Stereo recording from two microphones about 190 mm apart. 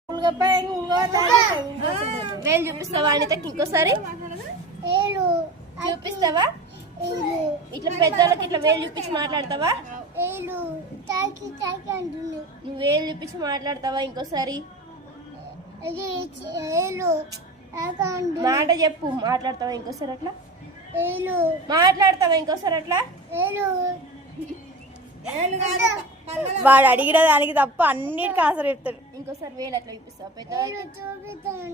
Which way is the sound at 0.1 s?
20° right (ahead or behind).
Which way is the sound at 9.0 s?
25° right (ahead or behind).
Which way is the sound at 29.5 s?
20° right (ahead or behind).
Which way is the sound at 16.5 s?
15° right (ahead or behind).